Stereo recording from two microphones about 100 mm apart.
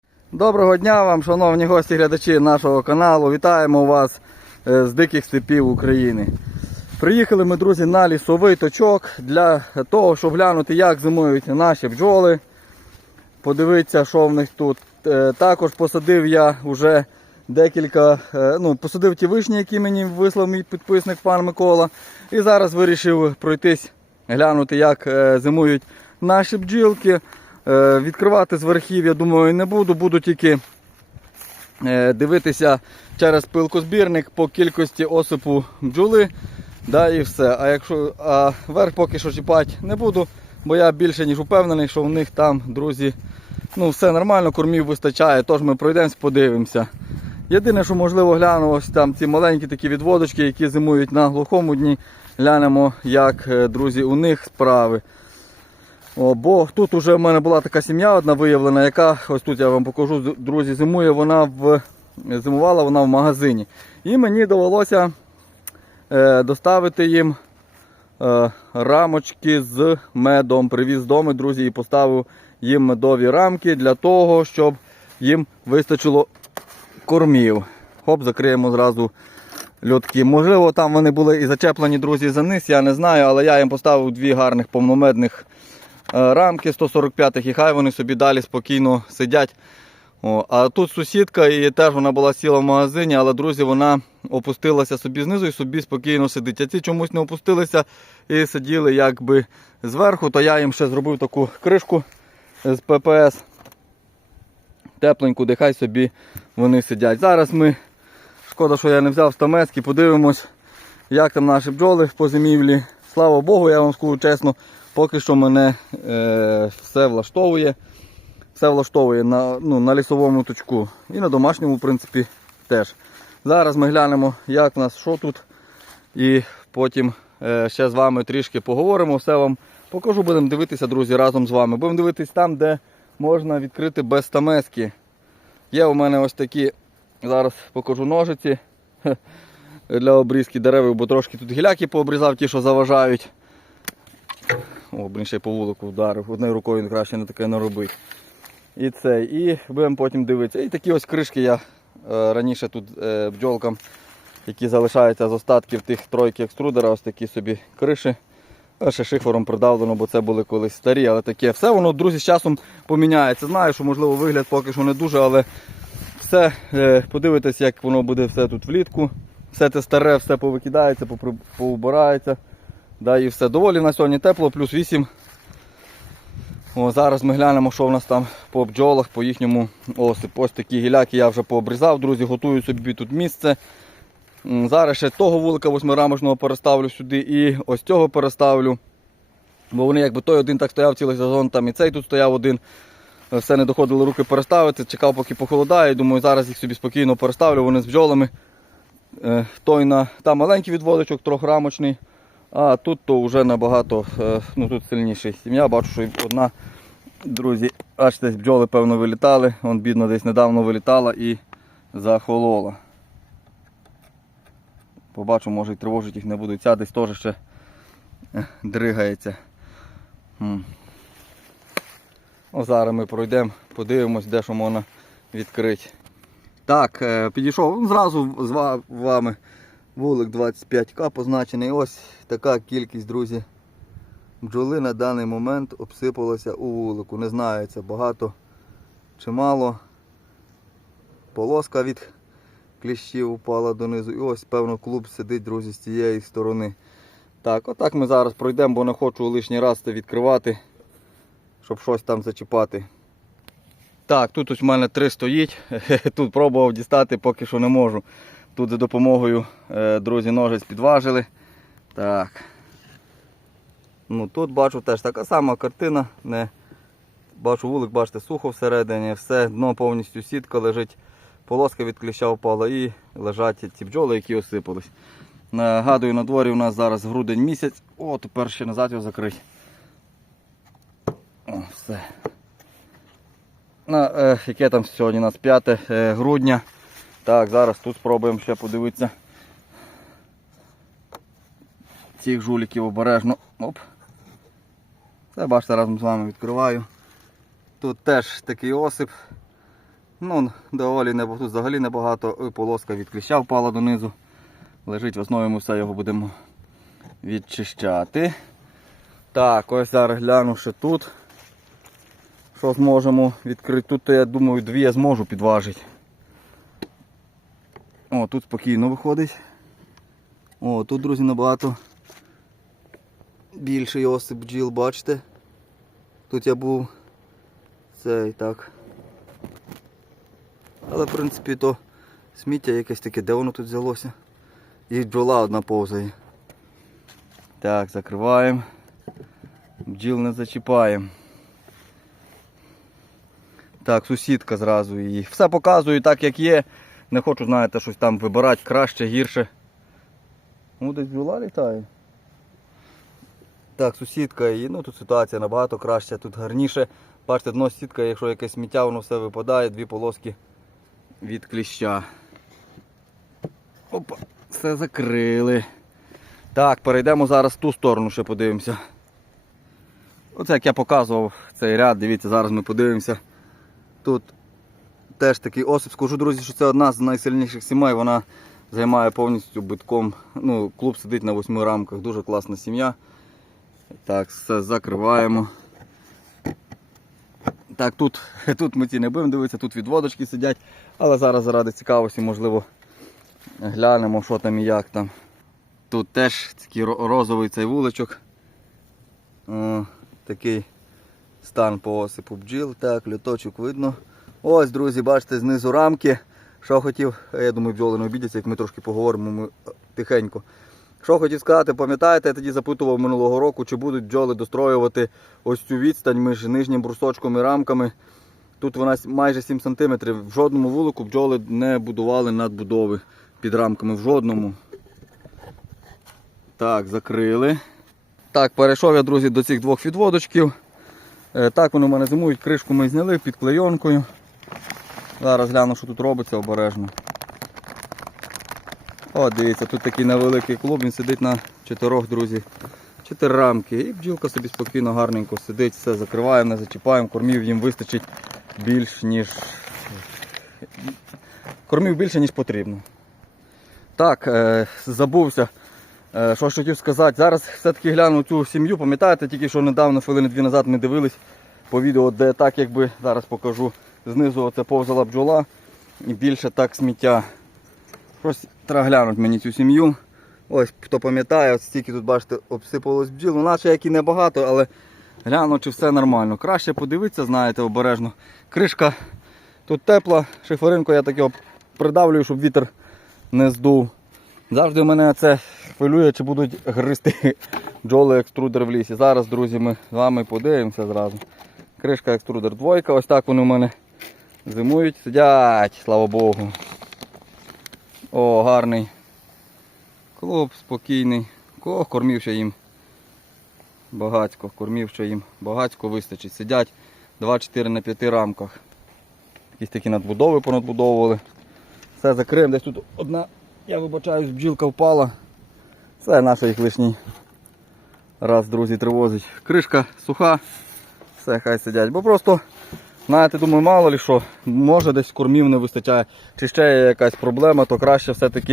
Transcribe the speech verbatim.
Доброго дня вам, шановні гості, глядачі нашого каналу. Вітаємо вас з диких степів України. Приїхали ми, друзі, на лісовий точок для того, щоб глянути, як зимують наші бджоли. Подивитися, що в них тут. Також посадив я вже декілька, ну, посадив ті вишні, які мені вислав мій підписник пан Микола. І зараз вирішив пройтись, глянути, як зимують наші бджілки. Відкривати з верхів, я думаю, не буду, буду тільки дивитися через пилкозбірник по кількості осипу бджоли, да, і все. А якщо а верх поки що чіпати не буду, бо я більше ніж упевнений, що в них там, друзі, ну, все нормально, кормів вистачає, тож ми пройдемось, подивимося. Єдине, що можливо гляну, ось там ці маленькі такі відводочки, які зимують на глухому дні, глянемо, як, друзі, у них справи. О, бо тут вже в мене була така сім'я одна виявлена, яка, ось тут я вам покажу, друзі, зимує вона в, зимувала вона в магазині. І мені довелося е, доставити їм е, рамочки з медом. Привіз з дому, друзі, і поставив їм медові рамки для того, щоб їм вистачило кормів. Хоп, закриємо зразу льотки. Можливо, там вони були і зачеплені, друзі, за низ, я не знаю, але я їм поставив дві гарних повномедних рамки сто сорок п'ятих, і хай вони собі далі спокійно сидять. О, а тут сусідка, і теж вона була сіла в магазині, але, друзі, вона опустилася собі знизу і собі спокійно сидить. А ці чомусь не опустилися і сиділи якби зверху, то я їм ще зробив таку кришку з пе пе ес. Тепленьку, де хай собі вони сидять. Зараз ми, шкода, що я не взяв стамески, подивимось, як там наші бджоли по зимівлі. Слава Богу, я вам скажу чесно, поки що мене е, все влаштовує, все влаштовує на, ну, на лісовому точку і на домашньому, в принципі, теж. Зараз ми глянемо, як в нас, що тут, і потім е, ще з вами трішки поговоримо, все вам покажу, будемо дивитися, друзі, разом з вами. Будемо дивитись там, де можна відкрити без стамески. Є у мене ось такі, зараз покажу ножиці для обрізки дерев, бо трошки тут гіляки пообрізав, ті, що заважають. О, блін, ще й по вулику вдарив. Одною рукою краще не таке не робити. І це, і будемо потім дивитися. І такі ось кришки я е, раніше тут е, бджолкам, які залишаються з остатків тих тройки екструдера, ось такі собі криші. А ще шифером придавлено, бо це були колись старі, але таке. Все воно, друзі, з часом поміняється. Знаю, що, можливо, вигляд поки що не дуже, але все, е, подивитесь, як воно буде все тут влітку. Все це старе, все повикидається, поубирається. Да, і все. Доволі на сьогодні тепло, плюс вісім. О, зараз ми глянемо, що в нас там по бджолах, по їхньому осипу. Ось такі гіляки я вже пообрізав, друзі, готую собі тут місце. Зараз ще того вулика восьмирамочного переставлю сюди і ось цього переставлю. Бо вони якби той один так стояв цілий сезон, там і цей тут стояв один. Все не доходило руки переставити, чекав поки похолодає. Думаю, зараз їх собі спокійно переставлю, вони з бджолами. Той на, там маленький відводочок, трьохрамочний. А тут то вже набагато, ну тут сильніший сім'я, бачу, що одна, друзі, аж десь бджоли, певно, вилітали, вон бідно десь недавно вилітала і захолола. Побачу, може і тривожить їх не буду, ця десь теж ще дригається. О, зараз ми пройдемо, подивимось, де що можна відкрити. Так, підійшов, зразу з вами. Вулик двадцять п'ять ка позначений. Ось така кількість, друзі, бджоли на даний момент обсипалася у вулику. Не знаю, це багато чи мало. Полоска від кліщів упала донизу. І ось, певно, клуб сидить, друзі, з цієї сторони. Так, отак ми зараз пройдемо, бо не хочу лишній раз це відкривати, щоб щось там зачіпати. Так, тут ось в мене три стоїть. Тут пробував дістати, поки що не можу. Тут за допомогою, друзі, ножиць підважили. Так. Ну, тут бачу теж така сама картина. Не... Бачу вулик, бачите, сухо всередині. Все, дно повністю сітка лежить. Полоска від кліща впала і лежать ці бджоли, які осипались. Нагадую, на дворі у нас зараз грудень місяць. О, тепер ще назад його закрити. О, все. На, е, яке там сьогодні у нас п'яте грудня. Так, зараз тут спробуємо ще подивитися. Цих жуліків обережно. Оп. Це, бачите, разом з вами відкриваю. Тут теж такий осип. Ну, доволі не, тут взагалі небагато. Полоска від кліща впала донизу. Лежить в основі, ми все його будемо відчищати. Так, ось зараз гляну ще тут. Що зможемо відкрити. Тут, я думаю, дві я зможу підважити. О, тут спокійно виходить. О, тут, друзі, набагато більший осип бджіл, бачите? Тут я був цей так. Але, в принципі, то сміття якесь таке, де воно тут взялося? І бджола одна повзає. Так, закриваємо. Бджіл не зачіпаємо. Так, сусідка зразу її. Все показую так, як є. Не хочу, знаєте, щось там вибирати краще, гірше. Ну, десь бджола літає. Так, сусідка її, ну тут ситуація набагато краща, тут гарніше. Бачите, дно сітка, якщо якесь сміття, воно все випадає, дві полоски від кліща. Опа, все закрили. Так, перейдемо зараз в ту сторону, ще подивимося. Оце як я показував цей ряд, дивіться, зараз ми подивимося. Тут теж такий осип. Скажу, друзі, що це одна з найсильніших сімей, вона займає повністю битком. Ну, клуб сидить на восьми рамках, дуже класна сім'я. Так, все закриваємо. Так, тут, тут ми ці не будемо дивитися, тут відводочки сидять, але зараз заради цікавості, можливо, глянемо, що там і як там. Тут теж такий розовий цей вуличок. О, такий стан по осипу бджіл. Так, льоточок видно. Ось, друзі, бачите, знизу рамки. Що хотів, я думаю, бджоли не обідяться, як ми трошки поговоримо ми тихенько. Що хотів сказати, пам'ятаєте, я тоді запитував минулого року, чи будуть бджоли достроювати ось цю відстань між нижнім брусочком і рамками. Тут вона майже сім сантиметрів. В жодному вулику бджоли не будували надбудови під рамками, в жодному. Так, закрили. Так, перейшов я, друзі, до цих двох відводочків. Так вони в мене зимують, кришку ми зняли під клейонкою. Зараз гляну, що тут робиться обережно. От, дивіться, тут такий невеликий клуб, він сидить на чотирьох, друзі, чотири рамки. І бджілка собі спокійно, гарненько сидить, все закриваємо, не зачіпаємо, кормів їм вистачить більш, ніж... Кормів більше, ніж потрібно. Так, е, забувся, е, що ж хотів сказати. Зараз все-таки гляну цю сім'ю, пам'ятаєте, тільки що недавно, хвилини дві назад ми дивились по відео, де так, якби, зараз покажу, знизу оце повзала бджола і більше так сміття. Просто треба глянути мені цю сім'ю. Ось, хто пам'ятає, ось стільки тут, бачите, обсипалось бджіл. Ну, наче як і небагато, але гляну, чи все нормально. Краще подивитися, знаєте, обережно. Кришка тут тепла, шиферинку я таки придавлюю, щоб вітер не здув. Завжди в мене це хвилює, чи будуть гризти бджоли екструдер в лісі. Зараз, друзі, ми з вами подивимося зразу. Кришка екструдер двойка, ось так вони в мене зимують, сидять, слава Богу. О, гарний клуб, спокійний. О, кормів ще їм багацько, кормів ще їм багацько вистачить. Сидять двадцять чотири на п'яти рамках. Якісь такі надбудови понадбудовували. Все закриємо. Десь тут одна, я вибачаюсь, бджілка впала. Це наша їх лишній раз, друзі, тривозить. Кришка суха, все, хай сидять. Бо просто, знаєте, думаю, мало ли що, може десь кормів не вистачає, чи ще є якась проблема, то краще все-таки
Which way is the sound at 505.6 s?
Centre (ahead or behind).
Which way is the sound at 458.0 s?
Centre (ahead or behind).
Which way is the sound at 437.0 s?
45° left (ahead or behind).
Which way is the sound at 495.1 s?
Centre (ahead or behind).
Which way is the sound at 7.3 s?
35° left (ahead or behind).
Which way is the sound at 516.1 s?
20° right (ahead or behind).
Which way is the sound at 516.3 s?
35° right (ahead or behind).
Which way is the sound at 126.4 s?
5° left (ahead or behind).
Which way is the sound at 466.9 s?
5° left (ahead or behind).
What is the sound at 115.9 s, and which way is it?
Speech, 90° left.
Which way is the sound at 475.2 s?
10° left (ahead or behind).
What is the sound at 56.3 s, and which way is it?
Speech, 25° left (ahead or behind).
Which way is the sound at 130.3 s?
10° right (ahead or behind).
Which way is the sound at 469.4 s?
5° left (ahead or behind).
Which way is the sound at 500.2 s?
Centre (ahead or behind).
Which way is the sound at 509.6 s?
5° right (ahead or behind).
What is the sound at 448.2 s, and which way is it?
Speech, 25° left (ahead or behind).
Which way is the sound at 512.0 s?
35° right (ahead or behind).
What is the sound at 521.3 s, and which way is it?
Speech, 25° right (ahead or behind).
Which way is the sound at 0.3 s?
5° left (ahead or behind).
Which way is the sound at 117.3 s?
65° left (ahead or behind).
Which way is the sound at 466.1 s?
Centre (ahead or behind).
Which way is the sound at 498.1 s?
15° right (ahead or behind).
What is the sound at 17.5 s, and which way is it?
Speech, 40° left (ahead or behind).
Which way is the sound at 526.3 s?
25° right (ahead or behind).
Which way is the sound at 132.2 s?
20° right (ahead or behind).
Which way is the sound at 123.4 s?
45° left (ahead or behind).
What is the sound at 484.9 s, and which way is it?
Speech, 45° right (ahead or behind).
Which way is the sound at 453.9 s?
15° left (ahead or behind).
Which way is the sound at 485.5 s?
Centre (ahead or behind).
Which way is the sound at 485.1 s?
20° right (ahead or behind).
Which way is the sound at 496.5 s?
60° right (ahead or behind).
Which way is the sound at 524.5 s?
40° right (ahead or behind).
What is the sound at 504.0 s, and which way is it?
Speech, 10° right (ahead or behind).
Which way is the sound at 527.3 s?
20° right (ahead or behind).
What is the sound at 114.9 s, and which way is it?
Speech, 50° left (ahead or behind).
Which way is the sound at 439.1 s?
35° left (ahead or behind).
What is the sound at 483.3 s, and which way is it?
Speech, 10° right (ahead or behind).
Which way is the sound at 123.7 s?
25° left (ahead or behind).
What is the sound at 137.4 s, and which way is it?
Speech, 15° right (ahead or behind).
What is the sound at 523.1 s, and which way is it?
Speech, 20° right (ahead or behind).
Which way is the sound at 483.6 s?
25° right (ahead or behind).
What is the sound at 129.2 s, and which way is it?
Speech, 15° right (ahead or behind).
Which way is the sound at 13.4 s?
30° left (ahead or behind).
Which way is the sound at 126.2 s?
15° left (ahead or behind).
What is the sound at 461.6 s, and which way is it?
A man's voice, 25° left (ahead or behind).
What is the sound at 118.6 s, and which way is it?
Speech, 35° left (ahead or behind).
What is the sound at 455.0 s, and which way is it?
Speech, 25° left (ahead or behind).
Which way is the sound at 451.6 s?
10° left (ahead or behind).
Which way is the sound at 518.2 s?
20° right (ahead or behind).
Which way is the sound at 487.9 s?
15° right (ahead or behind).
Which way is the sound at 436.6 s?
25° left (ahead or behind).